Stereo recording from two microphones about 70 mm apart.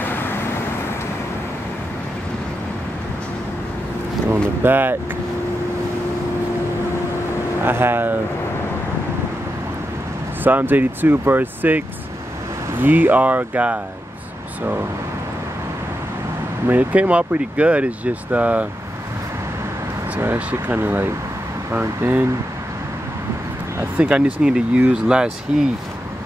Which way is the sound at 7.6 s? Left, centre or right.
Right.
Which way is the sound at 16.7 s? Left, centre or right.
Right.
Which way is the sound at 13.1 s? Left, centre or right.
Right.